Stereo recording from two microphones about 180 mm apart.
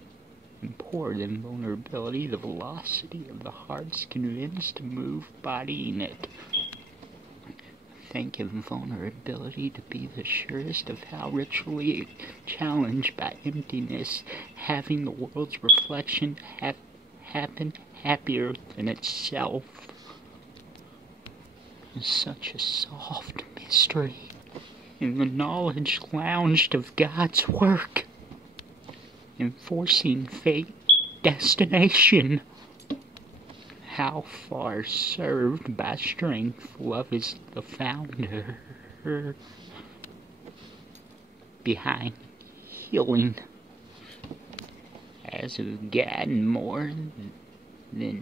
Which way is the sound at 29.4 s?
Centre (ahead or behind).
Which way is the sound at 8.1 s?
5° right (ahead or behind).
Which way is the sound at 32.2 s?
5° right (ahead or behind).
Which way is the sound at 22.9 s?
20° left (ahead or behind).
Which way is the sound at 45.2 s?
Centre (ahead or behind).